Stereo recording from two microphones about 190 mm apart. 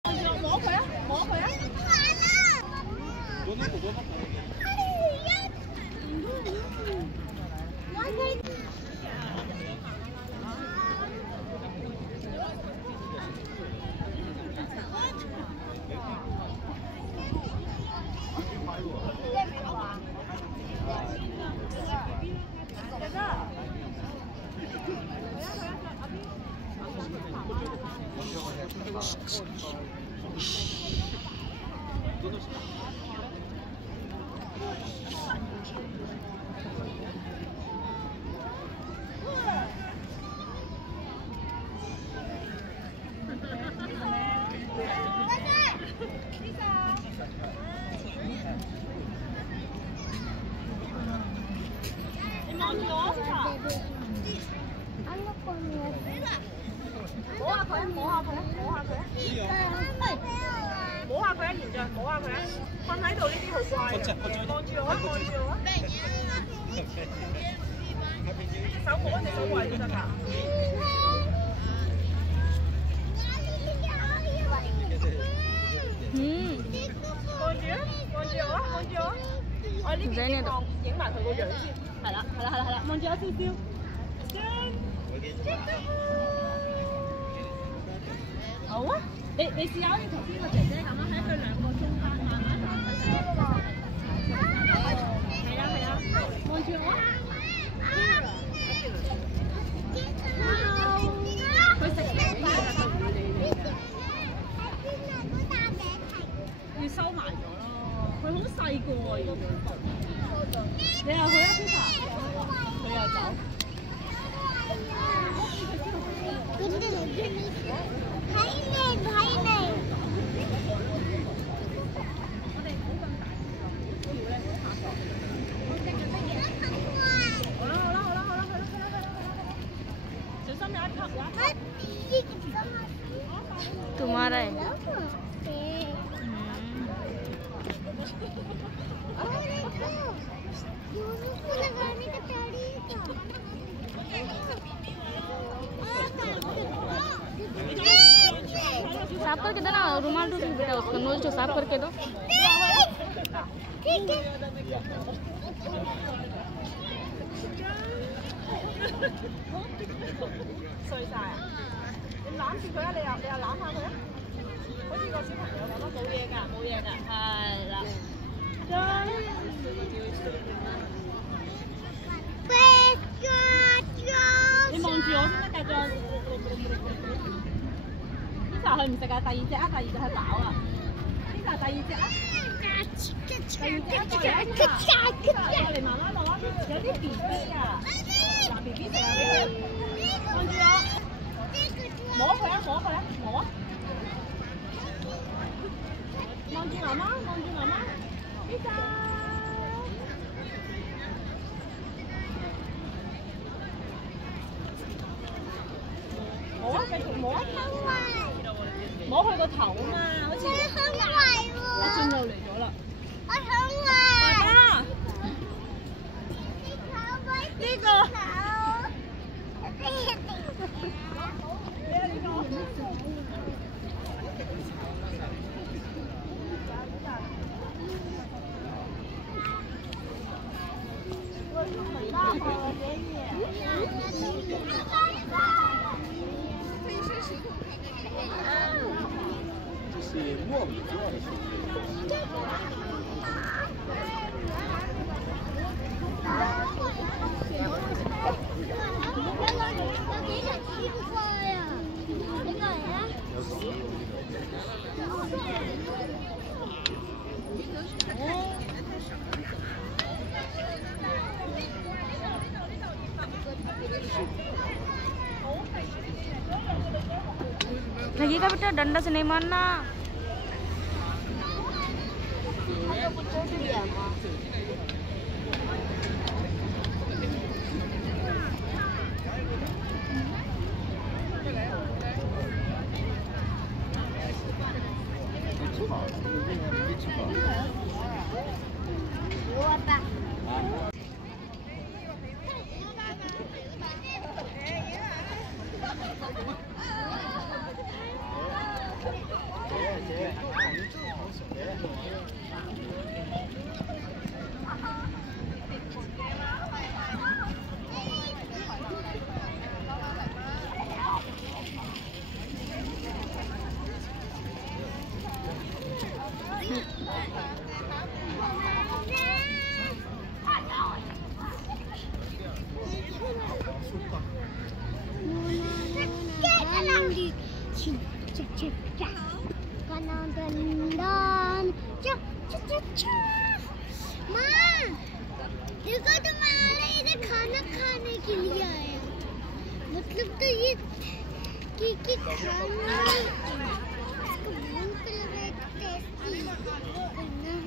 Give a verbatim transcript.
摸佢啊，摸佢啊！摸下佢，摸下佢，摸下佢，摸下佢啊！連着，摸下佢啊！瞓喺度呢啲好乖嘅，望住我，望住我。手摸隻手圍都得㗎。嗯。望住啊！望住我，望住我。我呢邊影望，影埋佢個樣先。係啦，係啦，係啦，係啦，望住我少少。好啊！你你試下好似頭先個姐姐咁啦，喺佢兩個中間慢慢行。係啊係啊，望住我。佢食嘢㗎，要收埋咗咯。佢好細個啊，而家。你又去啊 ，Pizza？ 佢又走。睇你睇你，我哋唔好咁大都要咧，唔好下落。好啦好啦好啦好啦，去啦去啦去啦去啦！小心有一級有一級。तुम्हारा है। लगाने का ताड़ी क्या? साफ करके दो ना, रुमाल टूट बेटा, उसका नोज जो साफ करके दो। ठीक है।碎晒啊！你攬住佢啊！你又你又攬下佢啊！好似個小朋友咁咯，冇嘢㗎，冇嘢㗎，係啦。你望住我先得㗎，再。 呢扎佢唔食啊，第二隻啊，第二隻佢飽啊。呢扎第二隻啊。第二隻過嚟啊！過嚟慢慢攞，有啲 B B 啊，嗱 B B 食啊，俾佢看住我，摸佢啊，摸佢啊，摸啊！望住媽媽，望住媽媽，呢扎。摸啊，繼續摸啊！摸佢個頭啊嘛，好似一轉又嚟咗啦。我想餵。爸爸。呢個。是糯米做的，是不是？有幾隻青菜啊？點嚟啊？लगेगा बेटा, डंडा से नहीं मारना। देखो तुम्हारे इधर खाना खाने के लिए आया, मतलब तो ये कि कि खाना इसको भूख लग रहा है टेस्टी।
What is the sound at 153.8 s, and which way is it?
Children playing, 40° left (ahead or behind).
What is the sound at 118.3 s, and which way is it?
Children playing, 30° left (ahead or behind).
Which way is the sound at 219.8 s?
10° left (ahead or behind).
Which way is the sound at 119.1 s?
30° left (ahead or behind).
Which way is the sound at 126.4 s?
55° right (ahead or behind).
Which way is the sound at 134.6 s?
45° left (ahead or behind).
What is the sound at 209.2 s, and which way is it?
Speech, 45° right (ahead or behind).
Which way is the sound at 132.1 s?
50° left (ahead or behind).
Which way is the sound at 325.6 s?
25° left (ahead or behind).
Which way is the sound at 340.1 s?
55° left (ahead or behind).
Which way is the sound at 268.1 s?
10° left (ahead or behind).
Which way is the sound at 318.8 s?
55° left (ahead or behind).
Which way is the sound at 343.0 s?
35° left (ahead or behind).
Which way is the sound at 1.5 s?
60° left (ahead or behind).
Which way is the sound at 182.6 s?
60° left (ahead or behind).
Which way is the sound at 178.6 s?
25° right (ahead or behind).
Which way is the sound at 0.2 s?
45° right (ahead or behind).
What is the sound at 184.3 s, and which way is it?
Speech, 50° left (ahead or behind).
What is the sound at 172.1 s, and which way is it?
Child singing, 70° left (ahead or behind).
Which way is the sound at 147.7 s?
45° left (ahead or behind).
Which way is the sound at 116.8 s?
35° left (ahead or behind).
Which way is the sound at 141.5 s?
45° left (ahead or behind).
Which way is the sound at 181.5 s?
40° right (ahead or behind).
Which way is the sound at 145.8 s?
30° left (ahead or behind).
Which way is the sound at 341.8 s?
55° left (ahead or behind).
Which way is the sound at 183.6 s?
65° left (ahead or behind).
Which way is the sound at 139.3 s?
40° left (ahead or behind).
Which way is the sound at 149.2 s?
20° left (ahead or behind).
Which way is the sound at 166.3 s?
20° right (ahead or behind).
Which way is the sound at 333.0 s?
45° left (ahead or behind).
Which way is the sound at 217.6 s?
40° right (ahead or behind).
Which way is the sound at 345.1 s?
45° left (ahead or behind).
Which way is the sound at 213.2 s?
5° right (ahead or behind).